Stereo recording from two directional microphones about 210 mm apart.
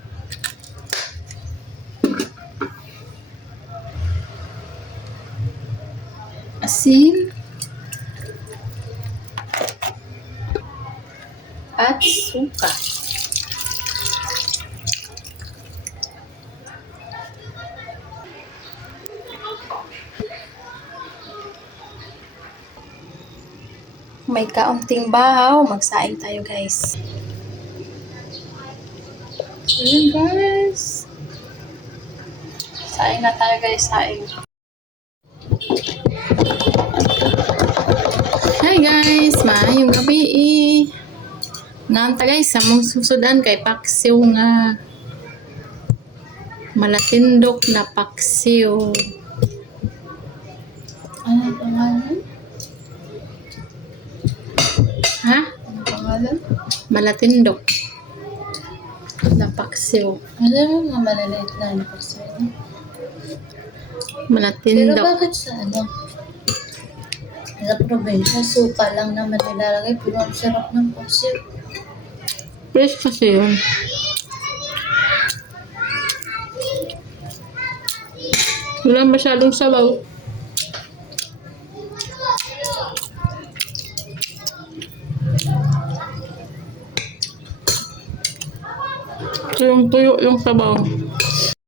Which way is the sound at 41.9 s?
55° right (ahead or behind).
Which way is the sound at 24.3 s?
10° right (ahead or behind).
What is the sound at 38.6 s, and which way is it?
Music, 50° right (ahead or behind).